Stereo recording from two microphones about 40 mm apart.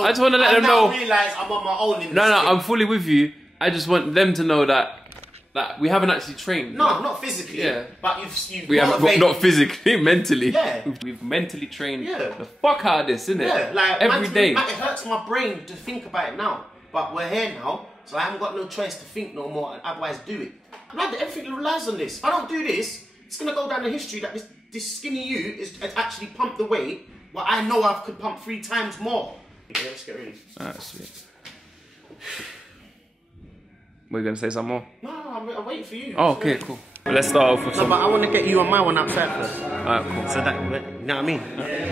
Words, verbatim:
I just want to let I them know. I realise I'm on my own in No, no, I'm fully with you. I just want them to know that that we haven't actually trained. No, like, not physically. Yeah. But you've, you've we haven't, not physically, mentally. Yeah. We've, we've mentally trained yeah. the fuck out of this, innit? Yeah, like every man, day. Man, it hurts my brain to think about it now. But we're here now, so I haven't got no choice to think no more and otherwise do it. Like, everything relies on this. If I don't do this, it's gonna go down in history that this, this skinny you is actually pumped the weight, but I know I could pump three times more. Yeah, let's get ready. Alright, sweet. We're gonna say some more? No, no, I'm, I'm waiting for you. Oh, okay, cool. Well, let's start off with no, some... but I want to get you on my one outside first. Alright, cool. So that, you know what I mean? Yeah.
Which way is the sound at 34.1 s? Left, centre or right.
Centre.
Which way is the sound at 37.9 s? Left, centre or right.
Right.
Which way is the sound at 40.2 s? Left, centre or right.
Centre.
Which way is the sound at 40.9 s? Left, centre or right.
Centre.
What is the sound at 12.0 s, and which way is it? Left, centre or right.
A man's voice, centre.